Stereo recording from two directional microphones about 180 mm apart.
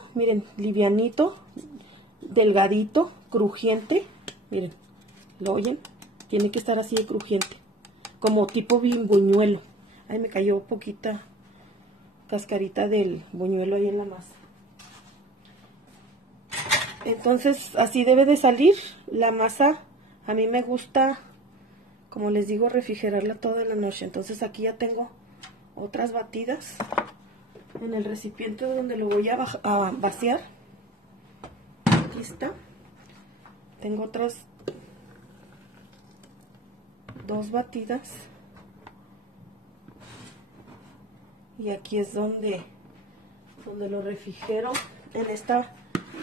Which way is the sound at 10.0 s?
45° right (ahead or behind).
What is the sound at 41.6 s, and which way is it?
Speech, 50° right (ahead or behind).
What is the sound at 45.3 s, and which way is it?
Speech, 55° right (ahead or behind).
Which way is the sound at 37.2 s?
50° right (ahead or behind).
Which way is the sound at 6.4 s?
30° right (ahead or behind).